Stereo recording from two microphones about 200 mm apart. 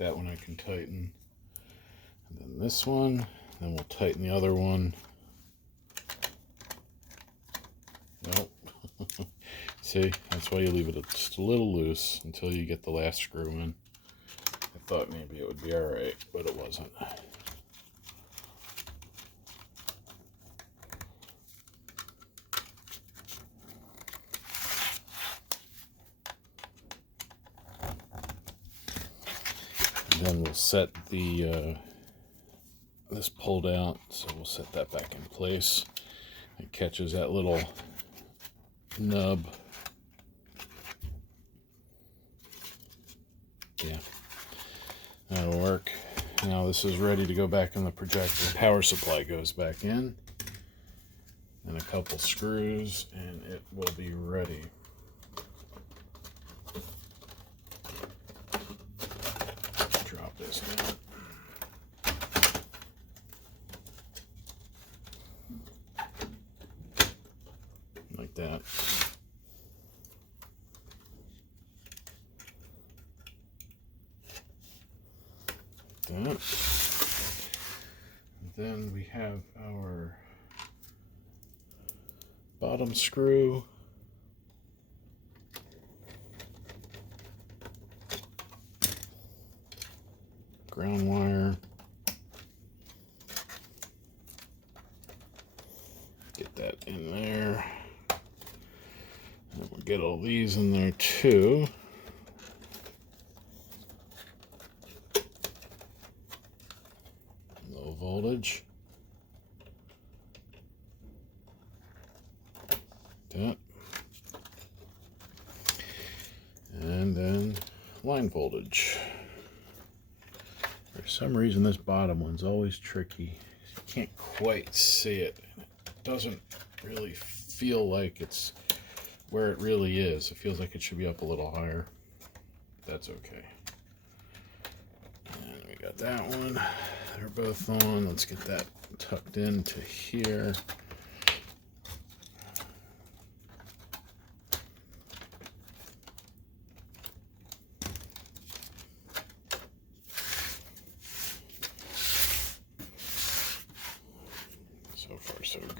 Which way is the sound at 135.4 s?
45° left (ahead or behind).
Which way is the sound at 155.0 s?
40° left (ahead or behind).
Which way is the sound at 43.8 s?
30° left (ahead or behind).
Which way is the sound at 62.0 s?
Centre (ahead or behind).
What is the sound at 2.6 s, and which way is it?
Speech, 40° left (ahead or behind).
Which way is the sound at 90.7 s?
45° left (ahead or behind).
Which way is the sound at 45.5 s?
35° left (ahead or behind).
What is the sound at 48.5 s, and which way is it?
Speech, 35° left (ahead or behind).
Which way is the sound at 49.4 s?
50° left (ahead or behind).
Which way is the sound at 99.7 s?
45° left (ahead or behind).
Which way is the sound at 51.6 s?
45° left (ahead or behind).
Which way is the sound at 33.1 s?
30° left (ahead or behind).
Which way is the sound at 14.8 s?
35° left (ahead or behind).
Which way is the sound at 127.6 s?
45° left (ahead or behind).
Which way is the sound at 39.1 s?
25° left (ahead or behind).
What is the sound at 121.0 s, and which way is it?
Speech, 60° left (ahead or behind).